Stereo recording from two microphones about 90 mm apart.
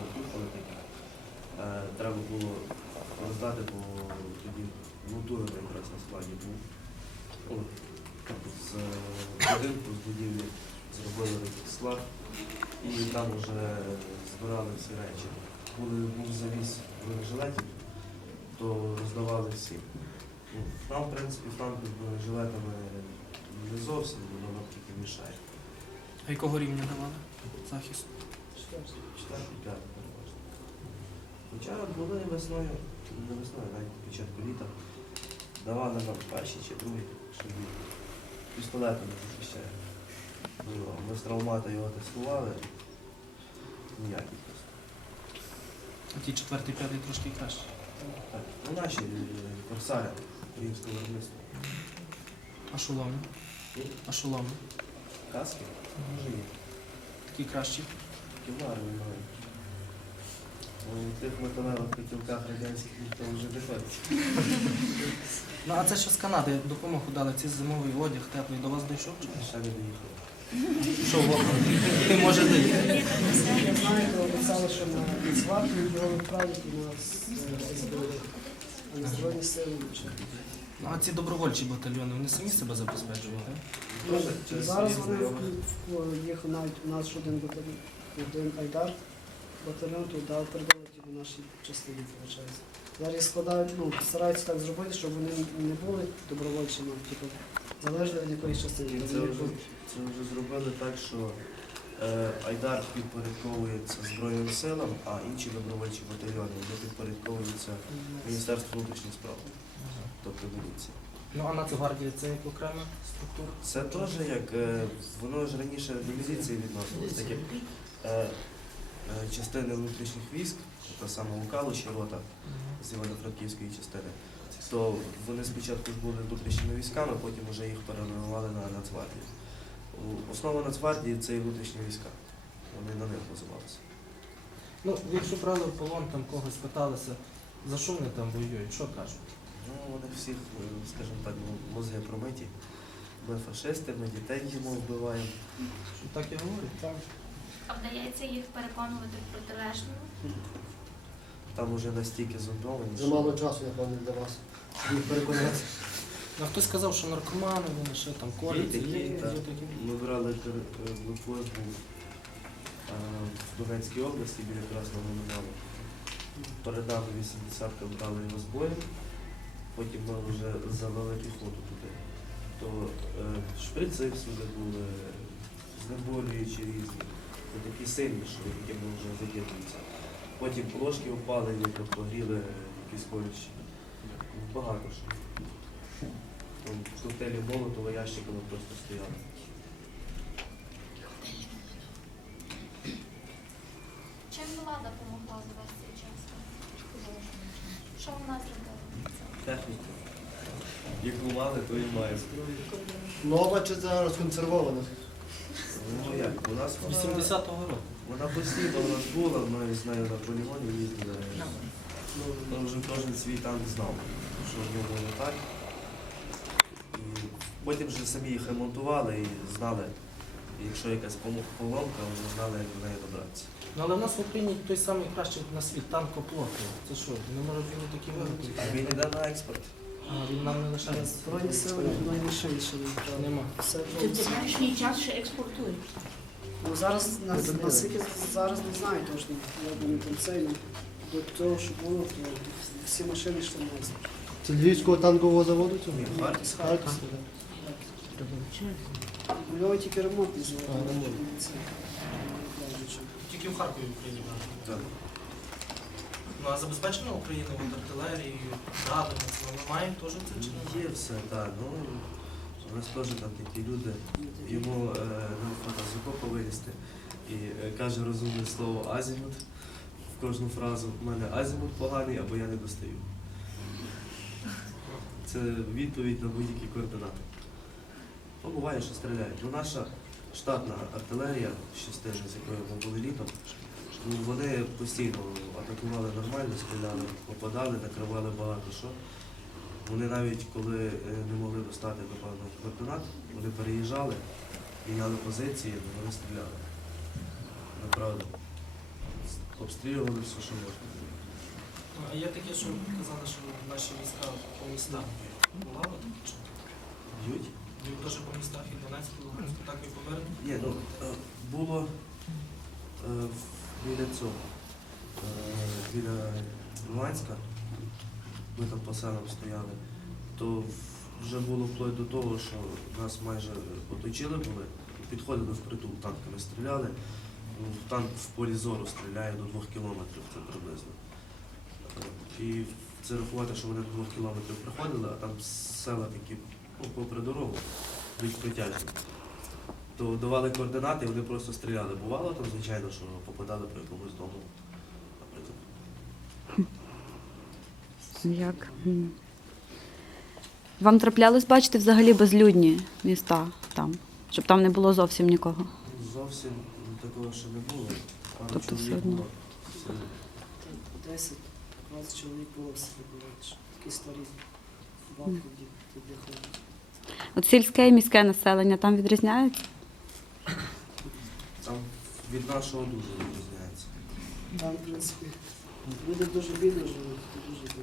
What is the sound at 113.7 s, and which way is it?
Speech, centre (ahead or behind).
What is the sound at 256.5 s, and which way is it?
A man's voice, 5° left (ahead or behind).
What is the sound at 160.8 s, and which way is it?
A man's voice, centre (ahead or behind).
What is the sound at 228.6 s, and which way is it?
Speech, centre (ahead or behind).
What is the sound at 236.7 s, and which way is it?
Speech, centre (ahead or behind).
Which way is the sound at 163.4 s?
Centre (ahead or behind).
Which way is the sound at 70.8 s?
5° left (ahead or behind).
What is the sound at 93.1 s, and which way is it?
Speech, 10° left (ahead or behind).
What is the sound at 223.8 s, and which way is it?
Speech, 15° right (ahead or behind).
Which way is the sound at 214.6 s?
Centre (ahead or behind).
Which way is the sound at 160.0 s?
20° left (ahead or behind).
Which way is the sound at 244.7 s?
10° left (ahead or behind).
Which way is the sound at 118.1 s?
5° right (ahead or behind).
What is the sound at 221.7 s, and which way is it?
Speech, centre (ahead or behind).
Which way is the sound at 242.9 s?
Centre (ahead or behind).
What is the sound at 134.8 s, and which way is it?
Speech, 10° right (ahead or behind).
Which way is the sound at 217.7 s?
Centre (ahead or behind).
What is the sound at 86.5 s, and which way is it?
Speech, 10° left (ahead or behind).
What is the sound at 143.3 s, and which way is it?
A man's voice, centre (ahead or behind).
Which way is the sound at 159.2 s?
5° left (ahead or behind).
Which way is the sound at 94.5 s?
10° left (ahead or behind).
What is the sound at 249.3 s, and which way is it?
Speech, centre (ahead or behind).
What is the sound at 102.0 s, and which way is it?
Speech, centre (ahead or behind).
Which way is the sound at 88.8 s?
Centre (ahead or behind).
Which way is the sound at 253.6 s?
10° left (ahead or behind).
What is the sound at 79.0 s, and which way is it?
A man's voice, centre (ahead or behind).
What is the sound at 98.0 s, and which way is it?
Speech, 10° left (ahead or behind).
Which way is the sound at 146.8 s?
Centre (ahead or behind).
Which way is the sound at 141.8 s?
Centre (ahead or behind).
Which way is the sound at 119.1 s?
Centre (ahead or behind).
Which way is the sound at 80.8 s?
5° right (ahead or behind).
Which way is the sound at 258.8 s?
5° left (ahead or behind).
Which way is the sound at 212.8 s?
Centre (ahead or behind).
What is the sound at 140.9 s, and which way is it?
A man's voice, centre (ahead or behind).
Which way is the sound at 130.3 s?
Centre (ahead or behind).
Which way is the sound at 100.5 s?
5° left (ahead or behind).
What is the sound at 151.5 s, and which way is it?
A man's voice, centre (ahead or behind).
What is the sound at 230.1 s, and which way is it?
Speech, 5° right (ahead or behind).